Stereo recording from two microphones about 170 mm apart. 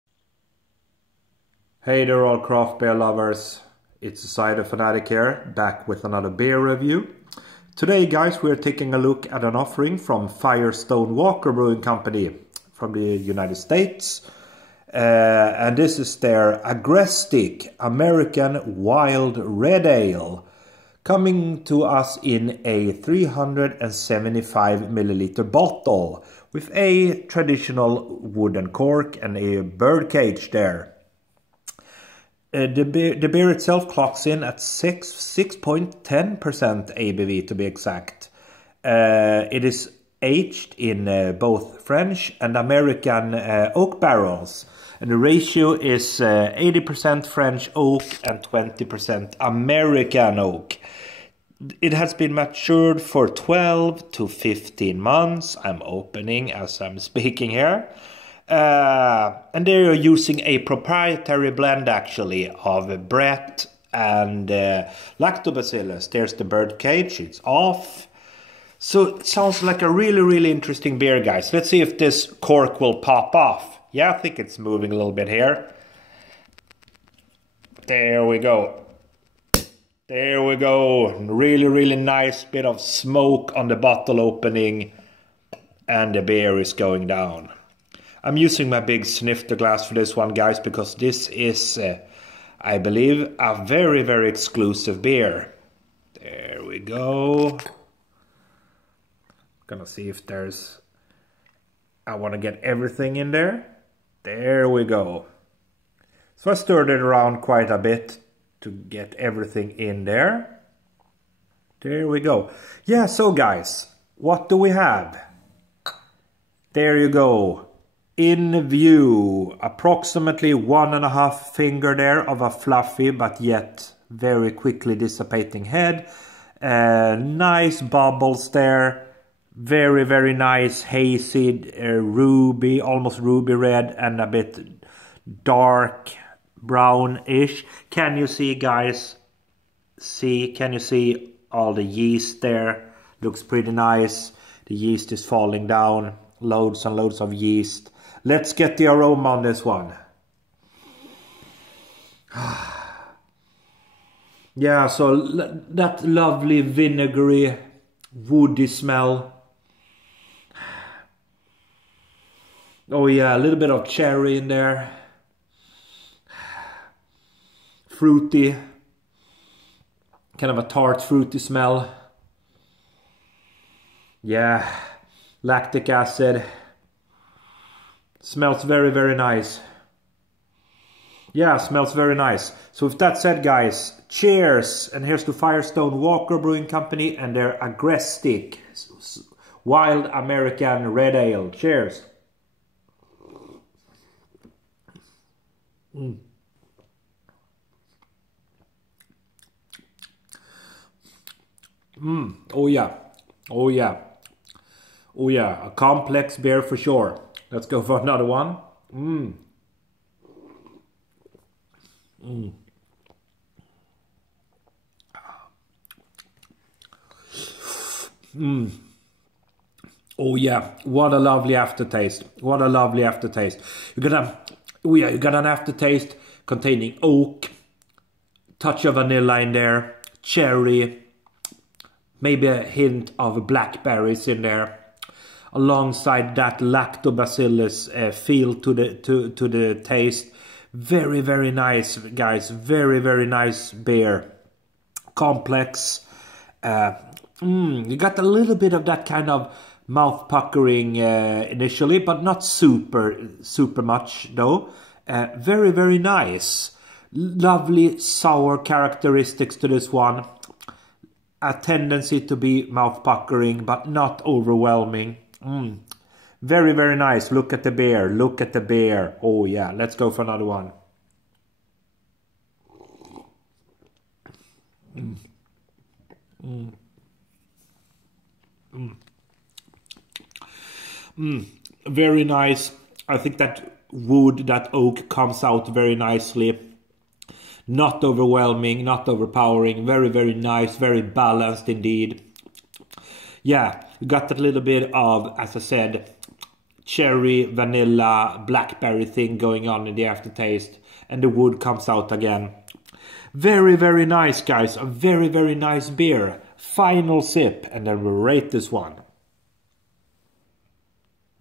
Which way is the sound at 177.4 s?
30° right (ahead or behind).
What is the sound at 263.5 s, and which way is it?
Speech, 25° right (ahead or behind).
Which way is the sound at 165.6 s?
30° right (ahead or behind).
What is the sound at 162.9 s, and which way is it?
Speech, 25° right (ahead or behind).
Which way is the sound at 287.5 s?
35° right (ahead or behind).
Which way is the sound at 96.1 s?
35° right (ahead or behind).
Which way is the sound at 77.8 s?
40° right (ahead or behind).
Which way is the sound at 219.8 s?
25° right (ahead or behind).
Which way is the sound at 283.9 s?
40° right (ahead or behind).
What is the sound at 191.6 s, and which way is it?
Speech, 20° right (ahead or behind).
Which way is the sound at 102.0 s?
10° right (ahead or behind).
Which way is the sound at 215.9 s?
25° right (ahead or behind).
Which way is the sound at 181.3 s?
25° right (ahead or behind).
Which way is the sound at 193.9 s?
25° right (ahead or behind).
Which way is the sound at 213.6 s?
35° right (ahead or behind).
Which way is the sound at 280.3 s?
40° right (ahead or behind).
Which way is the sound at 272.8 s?
35° right (ahead or behind).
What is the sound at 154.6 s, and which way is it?
Speech, 25° right (ahead or behind).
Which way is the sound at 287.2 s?
35° right (ahead or behind).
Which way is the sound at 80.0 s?
45° right (ahead or behind).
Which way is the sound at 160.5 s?
20° right (ahead or behind).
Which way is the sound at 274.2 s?
25° right (ahead or behind).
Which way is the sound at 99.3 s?
10° right (ahead or behind).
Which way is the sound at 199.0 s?
20° right (ahead or behind).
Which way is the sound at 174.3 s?
25° right (ahead or behind).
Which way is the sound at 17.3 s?
20° right (ahead or behind).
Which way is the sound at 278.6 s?
35° right (ahead or behind).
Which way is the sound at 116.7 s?
20° right (ahead or behind).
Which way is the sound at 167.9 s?
25° right (ahead or behind).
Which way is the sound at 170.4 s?
30° right (ahead or behind).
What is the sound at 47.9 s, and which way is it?
Speech, 35° right (ahead or behind).